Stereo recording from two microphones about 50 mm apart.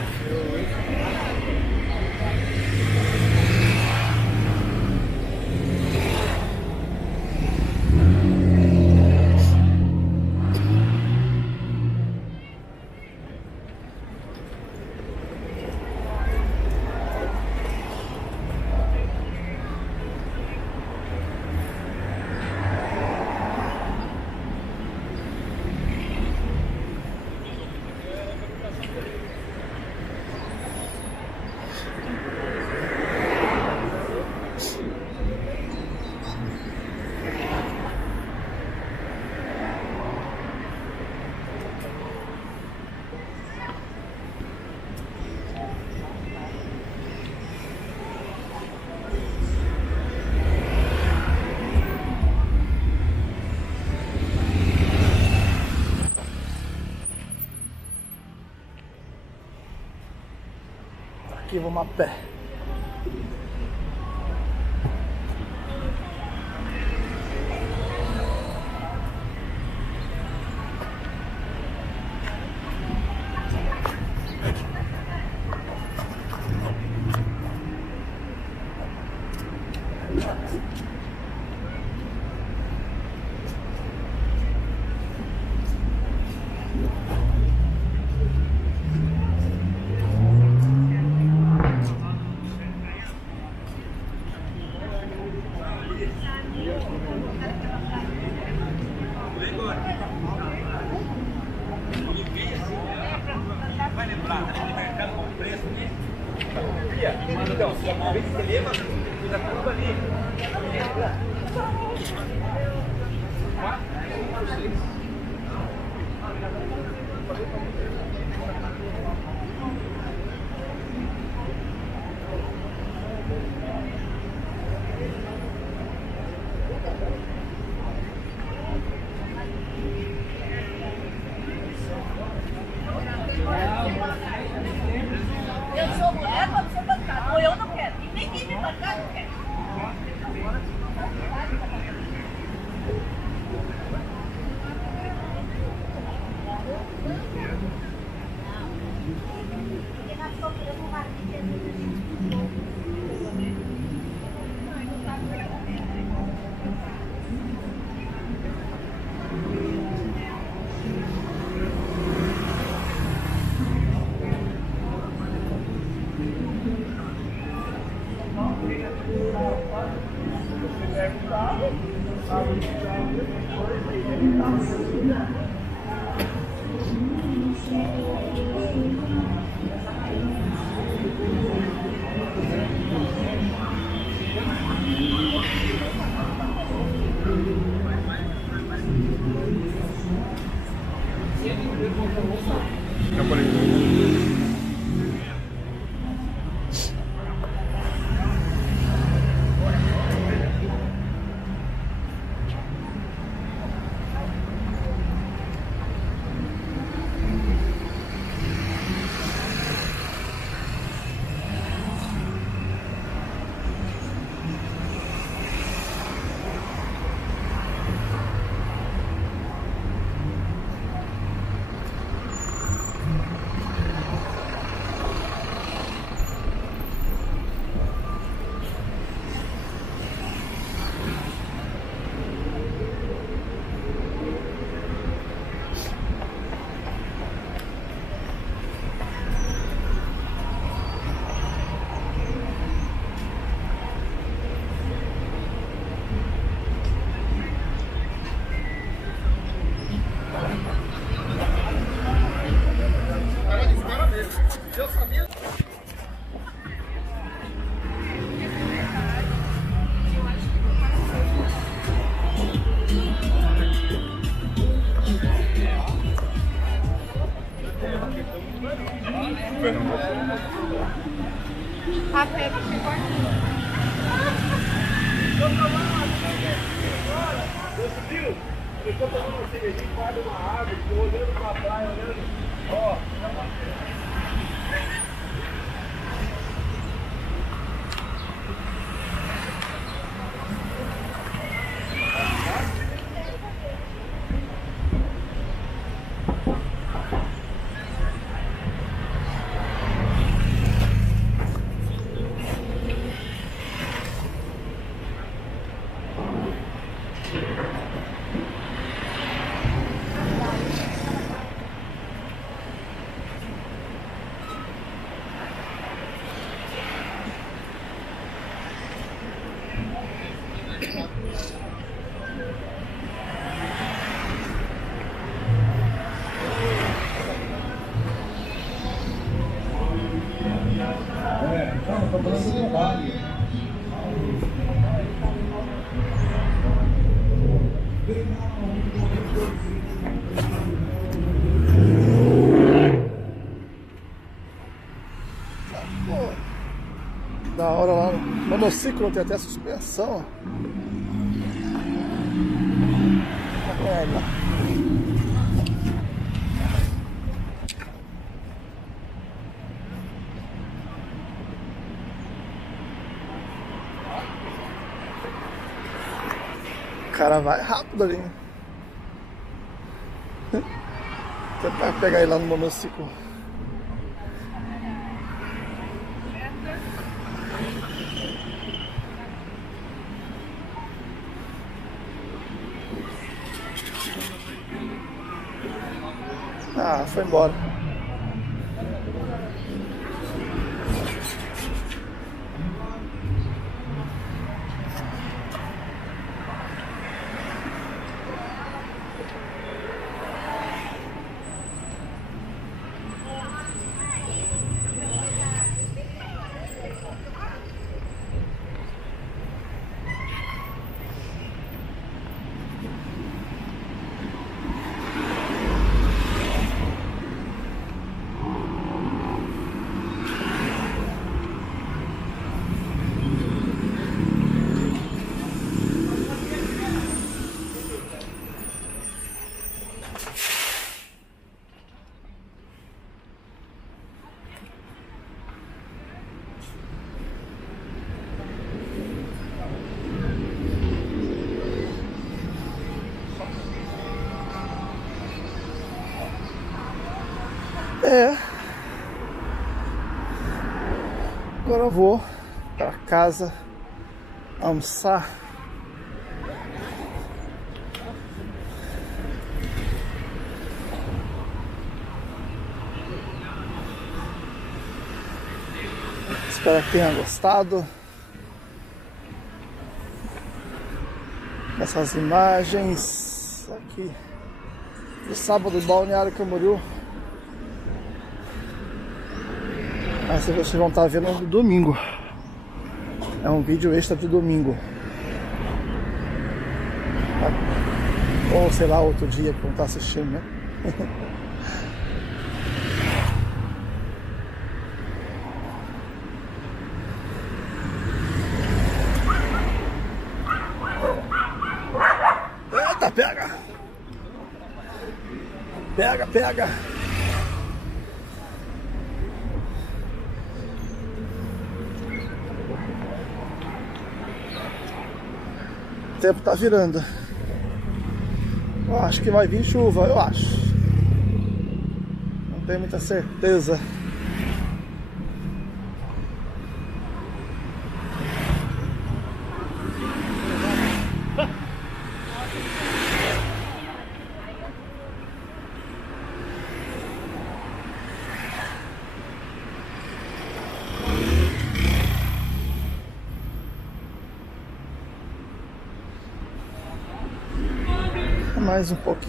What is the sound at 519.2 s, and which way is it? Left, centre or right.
Speech, right.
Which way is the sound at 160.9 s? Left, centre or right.
Right.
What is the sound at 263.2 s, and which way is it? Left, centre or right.
Music, centre.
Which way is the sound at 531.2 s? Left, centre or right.
Centre.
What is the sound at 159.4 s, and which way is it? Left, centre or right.
Music, right.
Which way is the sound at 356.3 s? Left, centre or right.
Centre.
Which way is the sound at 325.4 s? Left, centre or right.
Centre.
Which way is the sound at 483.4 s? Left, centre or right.
Right.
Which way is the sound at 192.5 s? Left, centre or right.
Centre.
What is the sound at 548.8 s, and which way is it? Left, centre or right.
Speech, centre.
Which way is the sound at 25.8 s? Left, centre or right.
Centre.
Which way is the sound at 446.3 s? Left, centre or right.
Centre.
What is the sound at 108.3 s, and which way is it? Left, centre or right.
Speech, right.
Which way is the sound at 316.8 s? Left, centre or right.
Centre.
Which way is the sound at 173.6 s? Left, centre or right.
Right.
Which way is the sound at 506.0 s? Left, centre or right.
Right.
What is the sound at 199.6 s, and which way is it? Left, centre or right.
Vehicle, right.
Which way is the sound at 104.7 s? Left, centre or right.
Right.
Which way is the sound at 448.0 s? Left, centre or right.
Right.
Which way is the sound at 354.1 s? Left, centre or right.
Right.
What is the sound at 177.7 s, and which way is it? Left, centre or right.
Music, right.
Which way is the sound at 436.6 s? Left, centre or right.
Centre.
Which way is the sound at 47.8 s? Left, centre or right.
Centre.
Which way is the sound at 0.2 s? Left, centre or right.
Centre.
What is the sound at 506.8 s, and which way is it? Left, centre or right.
Vehicle, centre.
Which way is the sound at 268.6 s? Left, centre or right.
Centre.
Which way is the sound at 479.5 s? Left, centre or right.
Centre.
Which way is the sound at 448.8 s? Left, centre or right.
Centre.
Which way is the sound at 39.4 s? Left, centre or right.
Centre.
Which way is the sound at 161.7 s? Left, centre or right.
Right.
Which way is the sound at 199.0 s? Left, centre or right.
Right.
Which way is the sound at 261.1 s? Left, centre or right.
Right.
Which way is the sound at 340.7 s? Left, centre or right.
Centre.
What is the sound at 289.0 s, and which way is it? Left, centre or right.
Vehicle, right.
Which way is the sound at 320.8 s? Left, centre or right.
Right.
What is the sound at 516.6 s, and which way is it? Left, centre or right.
Speech, right.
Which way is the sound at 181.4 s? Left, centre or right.
Right.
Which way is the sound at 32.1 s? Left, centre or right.
Centre.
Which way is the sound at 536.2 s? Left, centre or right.
Centre.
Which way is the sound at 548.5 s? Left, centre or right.
Right.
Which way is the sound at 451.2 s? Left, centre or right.
Centre.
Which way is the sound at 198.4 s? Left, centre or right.
Right.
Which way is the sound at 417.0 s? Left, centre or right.
Centre.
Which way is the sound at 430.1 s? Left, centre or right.
Centre.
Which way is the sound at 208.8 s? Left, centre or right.
Right.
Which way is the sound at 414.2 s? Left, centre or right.
Centre.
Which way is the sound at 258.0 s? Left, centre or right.
Right.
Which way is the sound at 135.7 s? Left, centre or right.
Right.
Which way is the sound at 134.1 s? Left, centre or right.
Centre.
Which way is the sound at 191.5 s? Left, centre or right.
Right.